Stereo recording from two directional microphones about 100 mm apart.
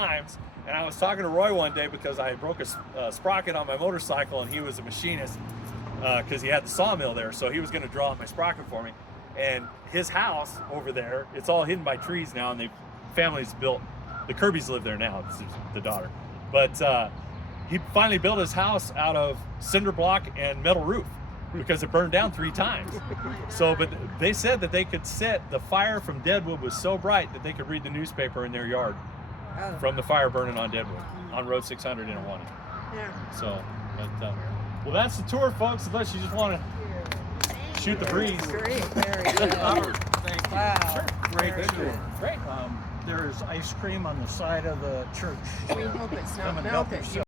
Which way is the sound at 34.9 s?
45° right (ahead or behind).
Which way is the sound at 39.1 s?
5° left (ahead or behind).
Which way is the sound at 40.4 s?
20° right (ahead or behind).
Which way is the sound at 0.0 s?
35° right (ahead or behind).